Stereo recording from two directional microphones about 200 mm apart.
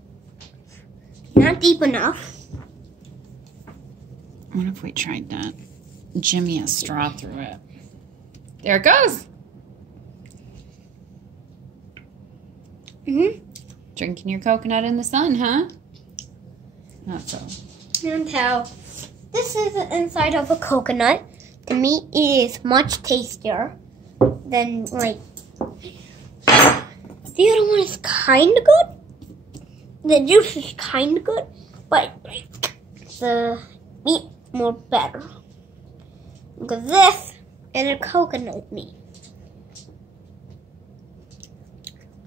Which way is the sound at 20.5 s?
10° left (ahead or behind).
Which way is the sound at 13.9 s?
35° right (ahead or behind).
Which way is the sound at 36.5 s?
5° right (ahead or behind).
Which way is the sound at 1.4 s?
Centre (ahead or behind).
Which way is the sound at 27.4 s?
5° right (ahead or behind).